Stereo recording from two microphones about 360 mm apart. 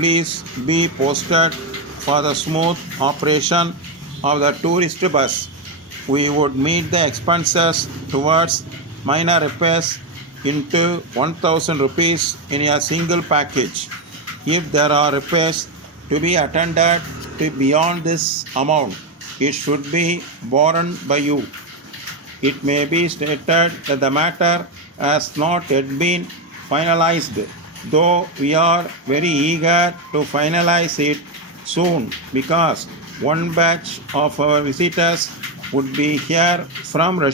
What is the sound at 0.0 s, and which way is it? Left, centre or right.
Speech, centre.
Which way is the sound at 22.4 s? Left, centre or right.
Centre.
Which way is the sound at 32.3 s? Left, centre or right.
Centre.